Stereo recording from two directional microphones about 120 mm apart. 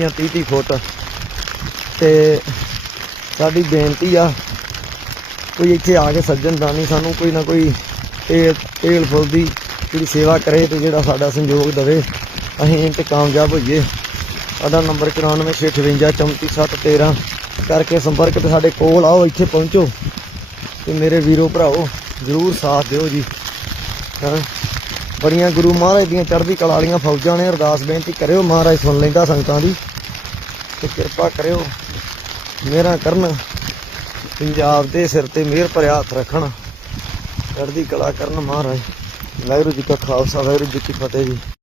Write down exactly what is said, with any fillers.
तीह तीह फुट ते साडी बेनती आ कोई इत्थे आके सज्जन दानी सानू कोई ना कोई ढेल फुल दी जिहड़ी सेवा करे तो जिहड़ा साडा संयोग देवे असीं ते कामयाब होईए। साडा नंबर चौरानवे छे अठवंजा चौंती सत्त तेरह करके संपर्क ते साडे कोल आओ, इत्थे पहुँचो ते मेरे वीरो भराओ जरूर साथ दिओ जी। हाँ बड़ियां गुरु महाराज दियां चढ़दी कला वालियां फौजां ने, अरदास बेनती करियो महाराज सुन लैंदा संगतां दी ते किरपा करियो, मेहरां करन, पंजाब दे सिर ते मेहर भरिया हत्थ रखण, चढ़दी कला करन महाराज। वाहिगुरू जी का खालसा वाहिगुरू जी की फतेह जी।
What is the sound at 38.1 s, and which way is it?
Speech, 5° left (ahead or behind).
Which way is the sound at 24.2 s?
25° left (ahead or behind).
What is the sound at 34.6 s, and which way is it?
Speech, 15° left (ahead or behind).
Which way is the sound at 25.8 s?
35° left (ahead or behind).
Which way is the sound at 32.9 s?
10° left (ahead or behind).